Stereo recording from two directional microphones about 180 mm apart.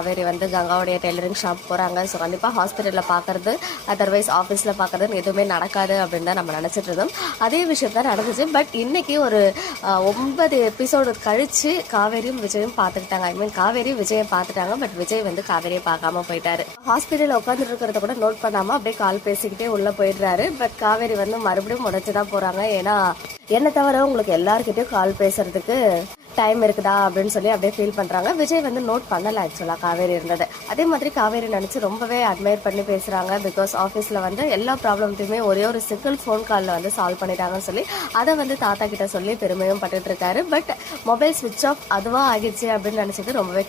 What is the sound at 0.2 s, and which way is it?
Speech, 25° left (ahead or behind).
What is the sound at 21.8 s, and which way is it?
Speech, 20° left (ahead or behind).